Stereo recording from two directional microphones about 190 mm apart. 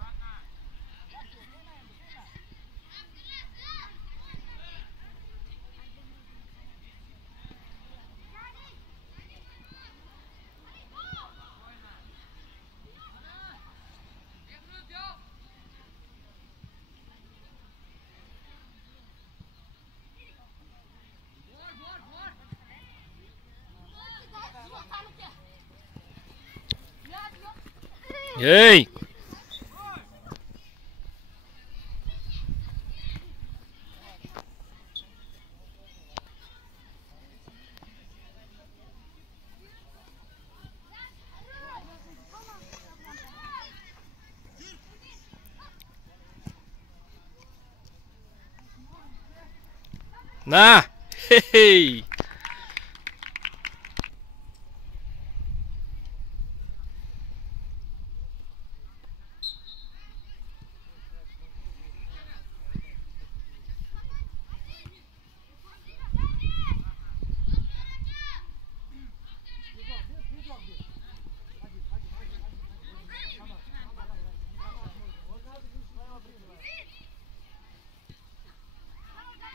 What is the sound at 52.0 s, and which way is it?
Run, 40° right (ahead or behind).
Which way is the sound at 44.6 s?
60° right (ahead or behind).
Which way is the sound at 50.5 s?
10° right (ahead or behind).